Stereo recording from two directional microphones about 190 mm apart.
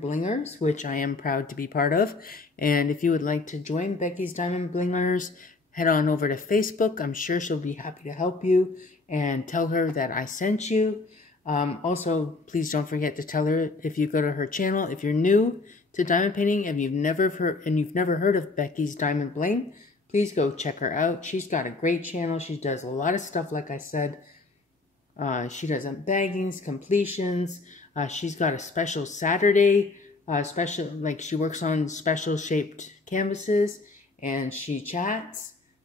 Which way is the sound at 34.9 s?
40° left (ahead or behind).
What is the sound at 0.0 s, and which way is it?
Speech, 40° left (ahead or behind).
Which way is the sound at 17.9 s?
45° left (ahead or behind).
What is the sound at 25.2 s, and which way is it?
Speech, 40° left (ahead or behind).